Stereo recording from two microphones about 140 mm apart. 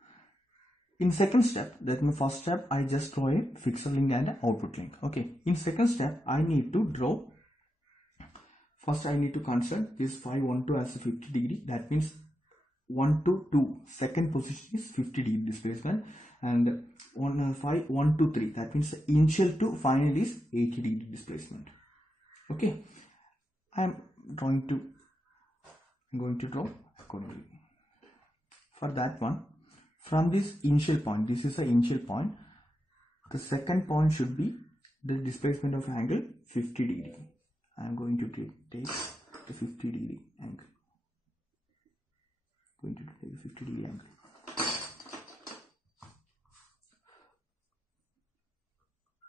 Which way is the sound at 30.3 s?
40° left (ahead or behind).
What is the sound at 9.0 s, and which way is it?
Speech, 55° left (ahead or behind).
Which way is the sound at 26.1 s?
45° left (ahead or behind).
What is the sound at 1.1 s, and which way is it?
Speech, 50° left (ahead or behind).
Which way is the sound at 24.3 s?
40° left (ahead or behind).